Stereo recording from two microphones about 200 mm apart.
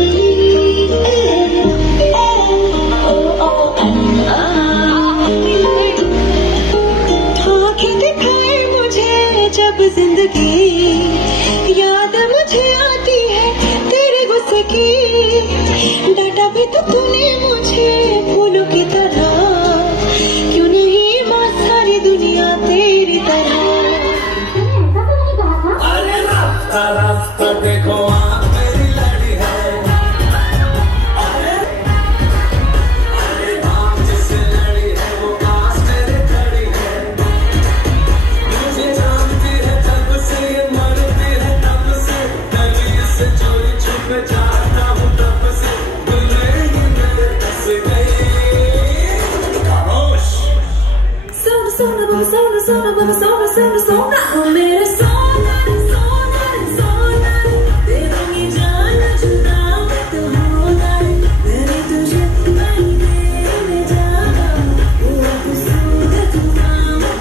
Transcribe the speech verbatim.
जिंदगी याद मुझे आती है तेरे गुस्से की, डांटा भी तो तूने मुझे फूलों की तरह, क्यों नहीं माँ सारी दुनिया तेरी तरह। अरे रास्ता रास्ता देखो मेरी लड़ी है, अरे अरे नाम जिससे लड़ी है वो पास मेरे खड़ी है, मुझे जानती है तब से ये मरती है तब से, नदी से चोरी छुप जाता हूँ तब से, दुनिया ही मेरे बस गई। खामोश सोना सोना बाबा सोना सोना बाबा सोना सोना सोना मेरे सोना सोना सोना तेरा ये जान जुदा मत होना, मैंने तुझे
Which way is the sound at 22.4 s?
45° left (ahead or behind).